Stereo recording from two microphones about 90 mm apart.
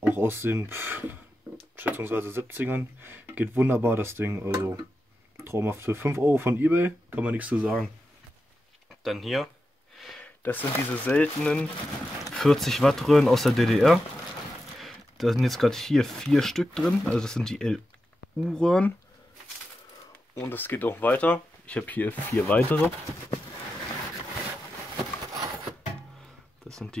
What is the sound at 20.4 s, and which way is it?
Speech, 20° left (ahead or behind).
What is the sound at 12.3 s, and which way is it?
Speech, centre (ahead or behind).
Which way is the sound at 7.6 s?
5° left (ahead or behind).